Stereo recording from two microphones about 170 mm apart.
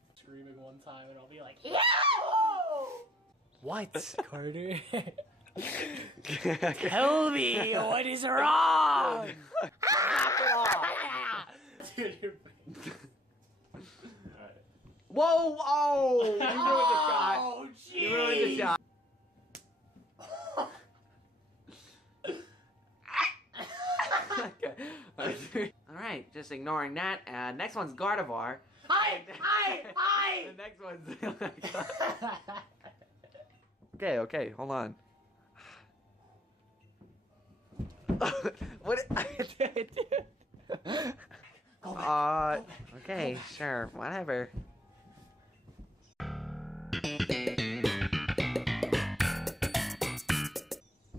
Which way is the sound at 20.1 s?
25° right (ahead or behind).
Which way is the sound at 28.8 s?
30° right (ahead or behind).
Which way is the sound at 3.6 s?
5° right (ahead or behind).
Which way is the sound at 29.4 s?
20° right (ahead or behind).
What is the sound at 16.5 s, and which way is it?
Speech, 25° right (ahead or behind).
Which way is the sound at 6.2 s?
Centre (ahead or behind).